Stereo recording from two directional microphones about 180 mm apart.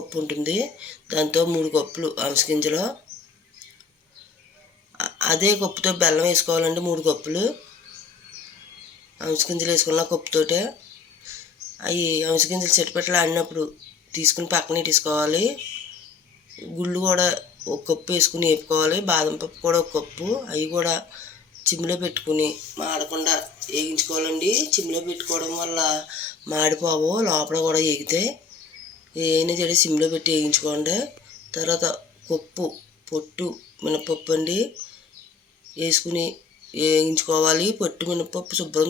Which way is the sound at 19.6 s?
15° right (ahead or behind).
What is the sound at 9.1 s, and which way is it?
Speech, 10° right (ahead or behind).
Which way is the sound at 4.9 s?
15° right (ahead or behind).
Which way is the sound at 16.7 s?
15° right (ahead or behind).